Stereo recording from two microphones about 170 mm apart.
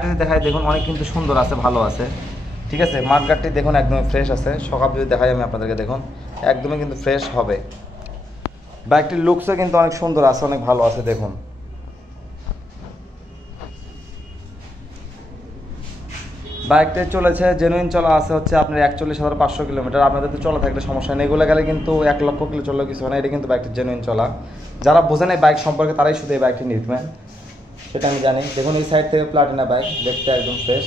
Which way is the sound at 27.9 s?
30° right (ahead or behind).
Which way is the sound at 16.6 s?
10° right (ahead or behind).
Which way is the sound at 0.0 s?
Centre (ahead or behind).